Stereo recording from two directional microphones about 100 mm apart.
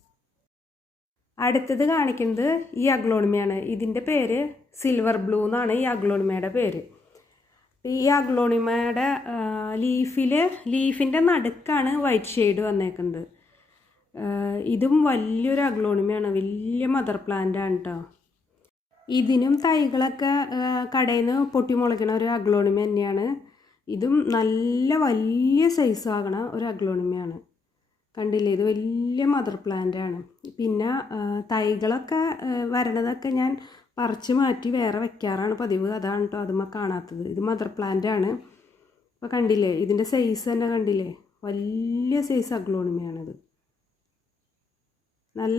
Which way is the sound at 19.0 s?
45° left (ahead or behind).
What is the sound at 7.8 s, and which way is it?
Speech, 35° left (ahead or behind).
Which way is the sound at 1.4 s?
30° left (ahead or behind).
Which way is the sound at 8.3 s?
15° left (ahead or behind).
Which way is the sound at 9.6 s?
20° left (ahead or behind).